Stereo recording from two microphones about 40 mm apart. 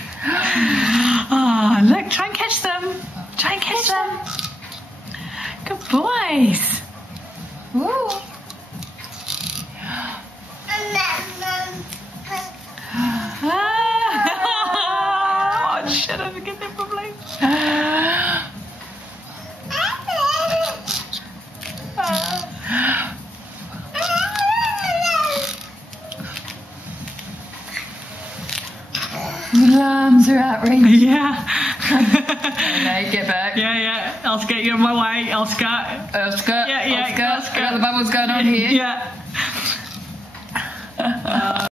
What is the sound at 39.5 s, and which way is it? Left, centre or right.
Dog, right.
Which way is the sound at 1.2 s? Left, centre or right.
Centre.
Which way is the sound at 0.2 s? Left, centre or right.
Right.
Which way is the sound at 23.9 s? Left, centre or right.
Centre.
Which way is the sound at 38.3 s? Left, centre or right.
Right.